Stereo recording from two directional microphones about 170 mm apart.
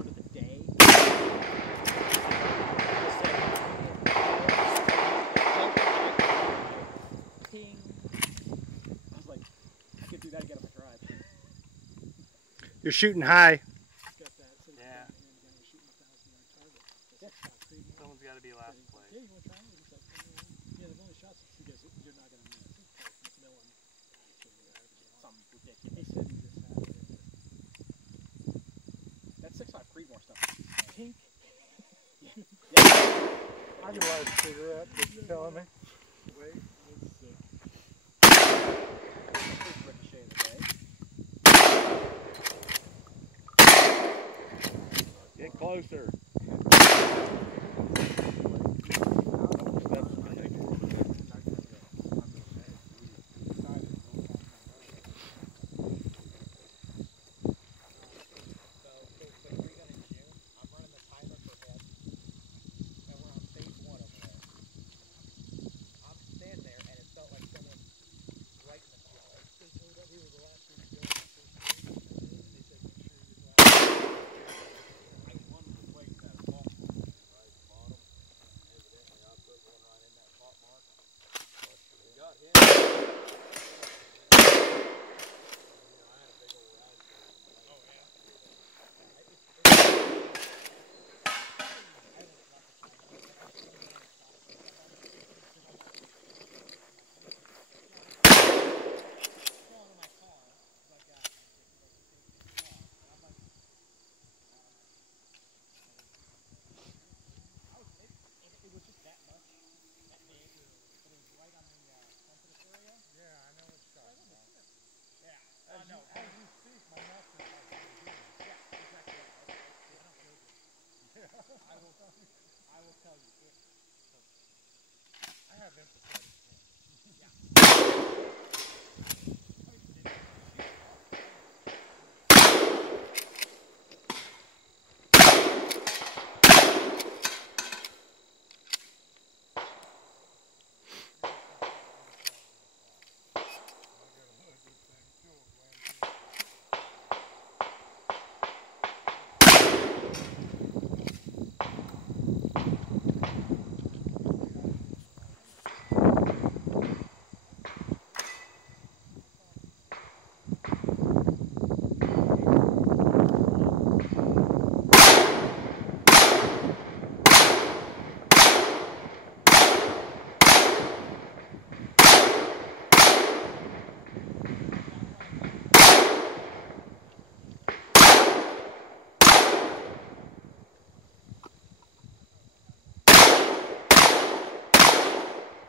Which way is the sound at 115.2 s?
35° right (ahead or behind).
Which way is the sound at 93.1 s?
10° left (ahead or behind).